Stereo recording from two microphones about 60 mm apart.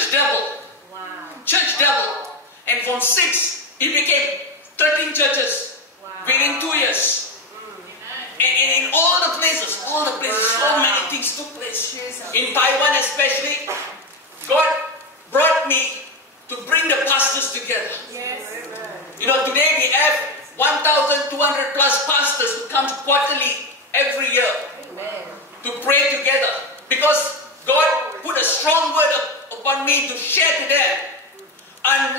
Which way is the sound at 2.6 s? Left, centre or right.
Left.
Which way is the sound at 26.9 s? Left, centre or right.
Left.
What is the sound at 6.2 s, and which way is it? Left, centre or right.
A woman's voice, left.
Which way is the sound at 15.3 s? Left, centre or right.
Left.